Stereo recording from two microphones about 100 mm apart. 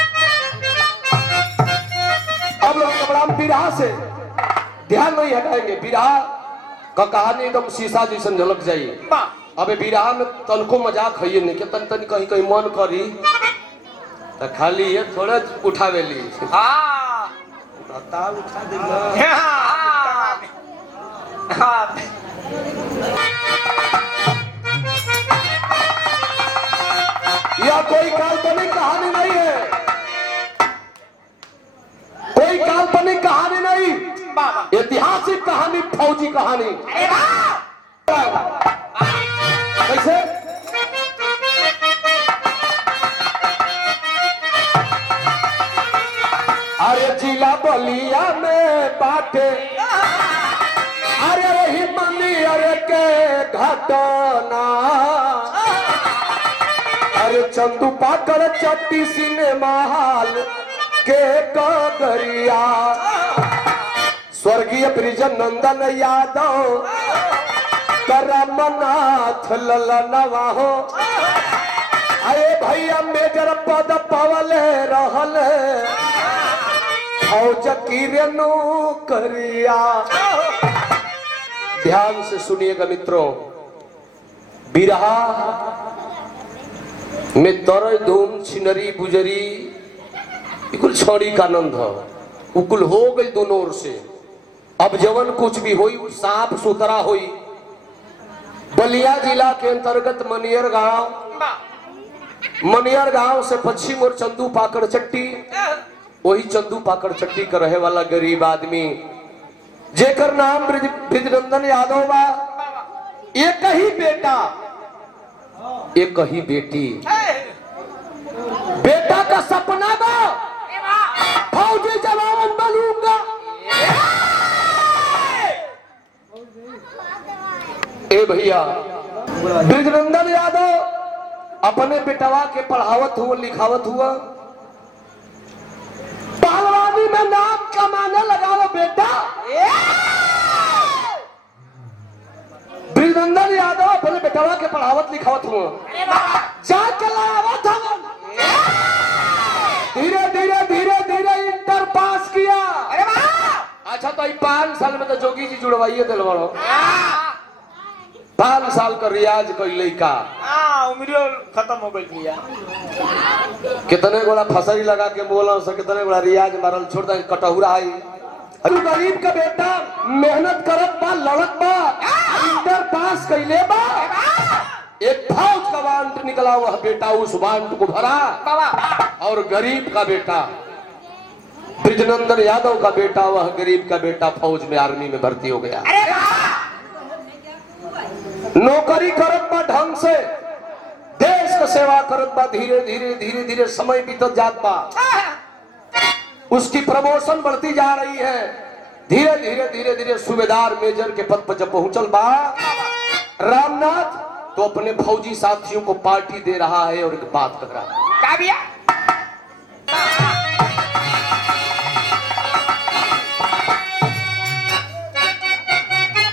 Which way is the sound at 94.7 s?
Centre (ahead or behind).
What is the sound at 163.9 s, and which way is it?
A man's voice, 5° left (ahead or behind).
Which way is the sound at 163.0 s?
60° right (ahead or behind).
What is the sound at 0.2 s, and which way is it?
Music, 5° left (ahead or behind).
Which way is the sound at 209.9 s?
5° left (ahead or behind).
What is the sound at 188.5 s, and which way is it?
A man's voice, 5° left (ahead or behind).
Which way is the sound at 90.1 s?
50° right (ahead or behind).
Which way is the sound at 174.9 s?
5° left (ahead or behind).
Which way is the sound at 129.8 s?
5° left (ahead or behind).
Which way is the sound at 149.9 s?
5° left (ahead or behind).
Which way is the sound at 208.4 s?
5° left (ahead or behind).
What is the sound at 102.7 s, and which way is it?
A man's voice, centre (ahead or behind).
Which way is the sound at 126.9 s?
60° right (ahead or behind).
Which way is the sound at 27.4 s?
5° left (ahead or behind).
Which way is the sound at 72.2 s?
Centre (ahead or behind).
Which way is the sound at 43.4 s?
Centre (ahead or behind).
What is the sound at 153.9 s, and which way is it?
A man's voice, 5° left (ahead or behind).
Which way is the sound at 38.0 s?
Centre (ahead or behind).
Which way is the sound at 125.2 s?
Centre (ahead or behind).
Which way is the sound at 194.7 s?
5° left (ahead or behind).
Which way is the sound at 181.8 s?
5° left (ahead or behind).